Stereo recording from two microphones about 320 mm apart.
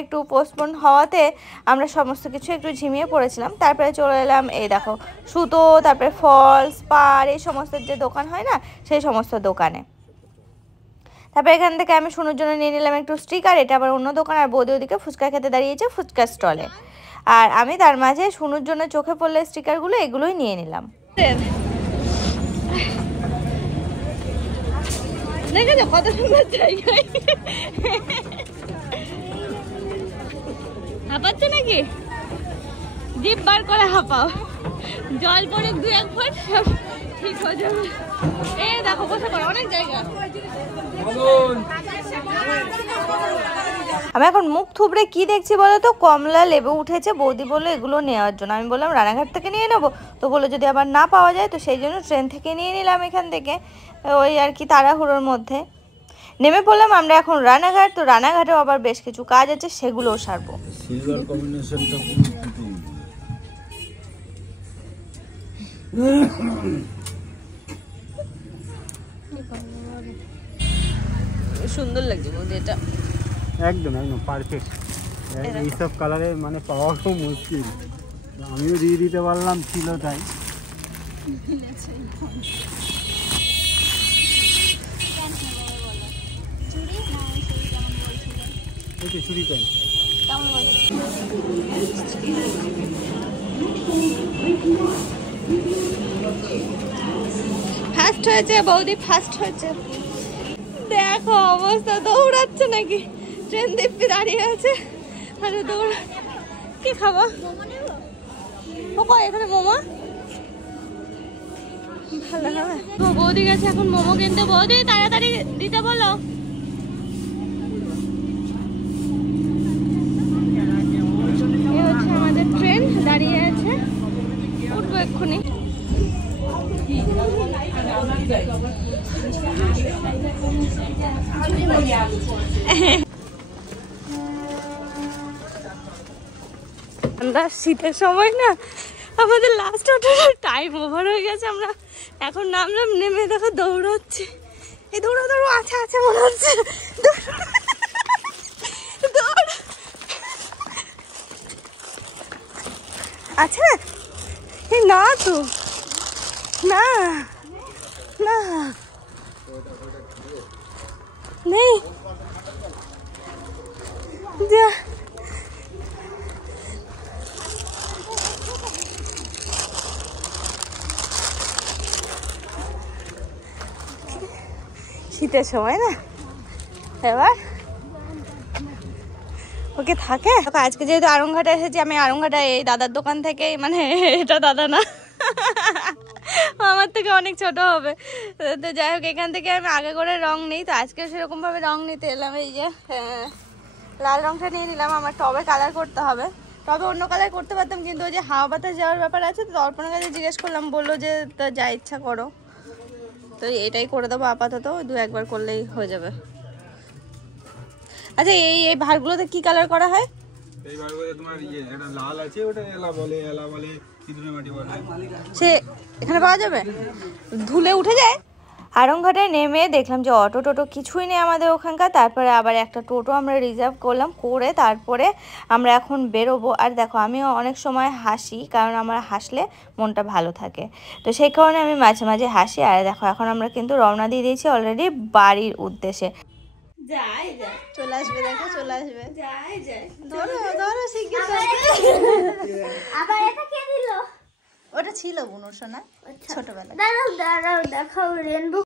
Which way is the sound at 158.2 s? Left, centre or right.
Centre.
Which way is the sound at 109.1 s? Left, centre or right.
Centre.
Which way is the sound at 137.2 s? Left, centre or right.
Centre.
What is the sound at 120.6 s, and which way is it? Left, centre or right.
Vehicle, centre.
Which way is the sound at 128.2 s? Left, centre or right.
Centre.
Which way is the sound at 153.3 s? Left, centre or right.
Centre.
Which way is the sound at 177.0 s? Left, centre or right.
Centre.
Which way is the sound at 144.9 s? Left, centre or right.
Centre.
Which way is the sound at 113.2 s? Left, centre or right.
Centre.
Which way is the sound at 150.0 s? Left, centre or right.
Centre.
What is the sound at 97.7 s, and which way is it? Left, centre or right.
Speech, centre.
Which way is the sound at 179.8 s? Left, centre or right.
Centre.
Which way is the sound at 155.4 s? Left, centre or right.
Right.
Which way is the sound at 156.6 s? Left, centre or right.
Centre.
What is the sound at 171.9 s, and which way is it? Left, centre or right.
Crushing, right.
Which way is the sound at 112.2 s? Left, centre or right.
Centre.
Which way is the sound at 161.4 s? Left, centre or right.
Centre.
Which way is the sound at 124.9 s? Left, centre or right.
Centre.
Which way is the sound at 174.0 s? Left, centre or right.
Centre.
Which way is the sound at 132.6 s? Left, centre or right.
Centre.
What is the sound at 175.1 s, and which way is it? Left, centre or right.
A woman's voice, centre.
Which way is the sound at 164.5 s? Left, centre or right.
Centre.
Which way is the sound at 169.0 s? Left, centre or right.
Right.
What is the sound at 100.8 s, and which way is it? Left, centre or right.
Speech, centre.